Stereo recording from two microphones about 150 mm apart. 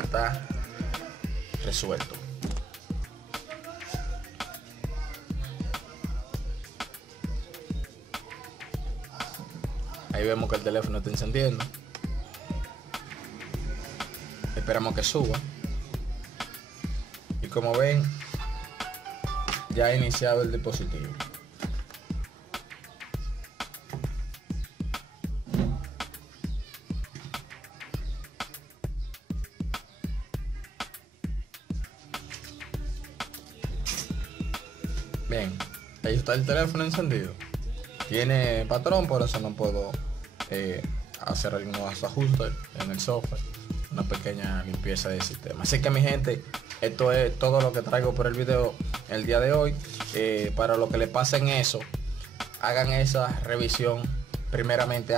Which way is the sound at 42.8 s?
Centre (ahead or behind).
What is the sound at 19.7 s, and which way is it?
Speech, 30° left (ahead or behind).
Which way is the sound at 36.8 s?
10° left (ahead or behind).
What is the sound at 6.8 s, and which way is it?
Music, centre (ahead or behind).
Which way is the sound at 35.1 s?
Centre (ahead or behind).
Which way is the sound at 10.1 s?
5° left (ahead or behind).